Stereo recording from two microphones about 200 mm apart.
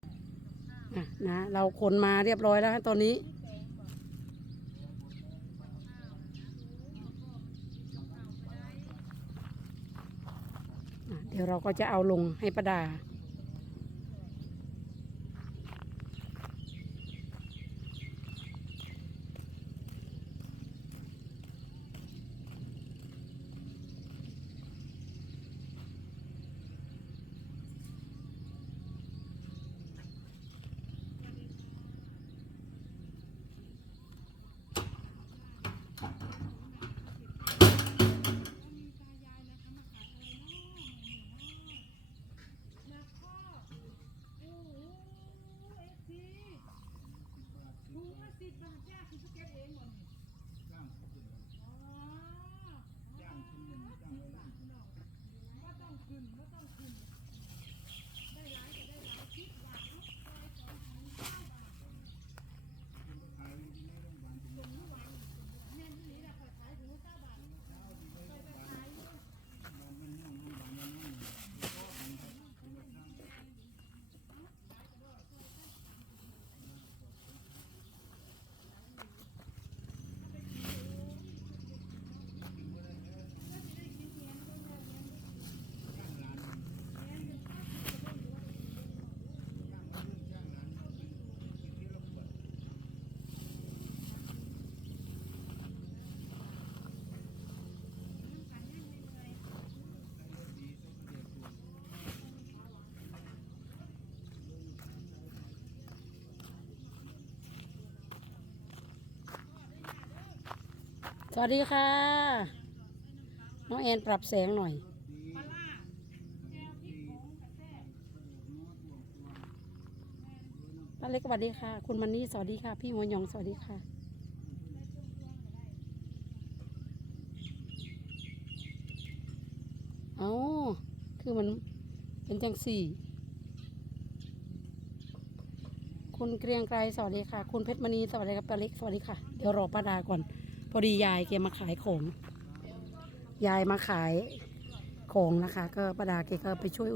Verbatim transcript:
นะเราขนมาเรียบร้อยแล้วตอนนี้เดี๋ยวเราก็จะเอาลงให้ป้าดาสวัสดีค่ะน้องแอนปรับแสงหน่อยป้าเล็กสวัสดีค่ะคุณมันนี่สวัสดีค่ะพี่หัวหยองสวัสดีค่ะอ๋อคือมันเป็นจังสี่คุณเกรียงไกรสวัสดีค่ะคุณเพชรมณีสวัสดีครับป้าเล็กสวัสดีค่ะเดี๋ยวรอป้าดาก่อนพอดียายแกมาขายของยายมาขายของนะคะก็ป้าดาแกก็ไปช่วย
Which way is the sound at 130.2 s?
20° left (ahead or behind).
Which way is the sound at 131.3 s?
20° left (ahead or behind).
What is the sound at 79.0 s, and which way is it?
Clip-clop, 15° left (ahead or behind).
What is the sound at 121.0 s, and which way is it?
Speech, 30° left (ahead or behind).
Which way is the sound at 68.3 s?
40° left (ahead or behind).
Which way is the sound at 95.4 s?
25° left (ahead or behind).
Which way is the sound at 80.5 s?
5° left (ahead or behind).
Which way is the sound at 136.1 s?
25° left (ahead or behind).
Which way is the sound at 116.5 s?
40° left (ahead or behind).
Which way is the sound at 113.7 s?
25° left (ahead or behind).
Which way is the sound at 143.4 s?
15° left (ahead or behind).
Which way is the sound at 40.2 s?
50° right (ahead or behind).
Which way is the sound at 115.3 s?
35° left (ahead or behind).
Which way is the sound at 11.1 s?
15° left (ahead or behind).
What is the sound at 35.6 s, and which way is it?
Horse, 20° left (ahead or behind).